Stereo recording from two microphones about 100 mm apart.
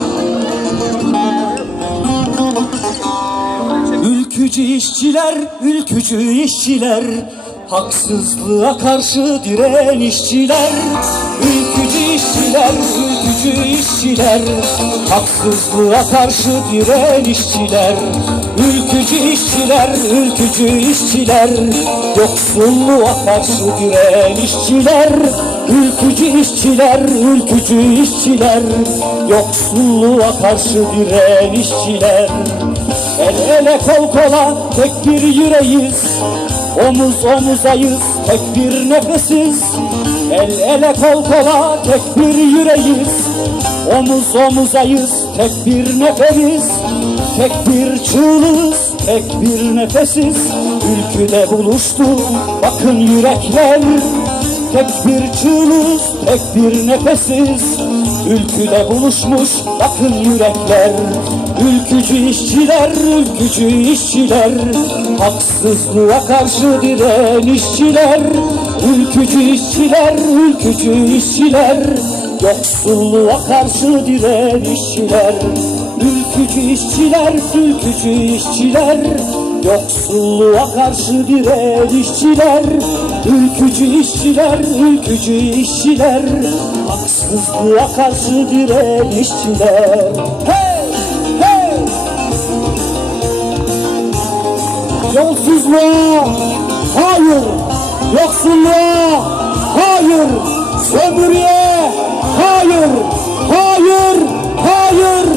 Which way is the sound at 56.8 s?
5° left (ahead or behind).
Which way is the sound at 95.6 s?
5° right (ahead or behind).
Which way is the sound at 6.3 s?
Centre (ahead or behind).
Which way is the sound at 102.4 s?
10° right (ahead or behind).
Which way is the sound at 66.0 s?
10° right (ahead or behind).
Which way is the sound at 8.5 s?
10° right (ahead or behind).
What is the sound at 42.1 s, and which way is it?
Music, centre (ahead or behind).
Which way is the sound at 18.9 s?
15° left (ahead or behind).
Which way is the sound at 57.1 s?
5° right (ahead or behind).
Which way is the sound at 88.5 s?
10° right (ahead or behind).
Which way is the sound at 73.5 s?
10° right (ahead or behind).